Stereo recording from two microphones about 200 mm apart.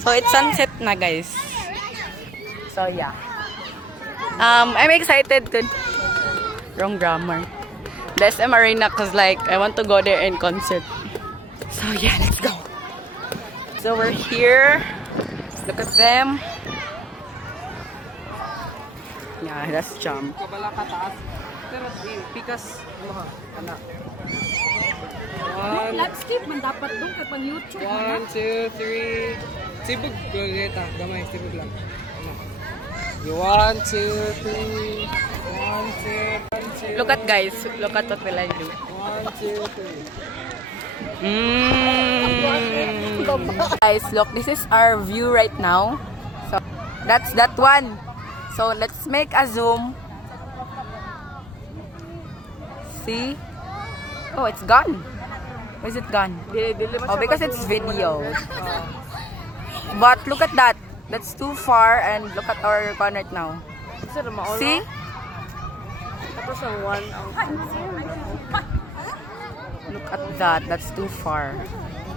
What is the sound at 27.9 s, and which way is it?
Speech, 55° left (ahead or behind).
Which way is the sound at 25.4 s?
10° right (ahead or behind).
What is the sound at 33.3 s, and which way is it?
Speech, 30° left (ahead or behind).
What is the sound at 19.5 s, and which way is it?
Speech, 5° left (ahead or behind).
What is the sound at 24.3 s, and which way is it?
Neigh, 20° right (ahead or behind).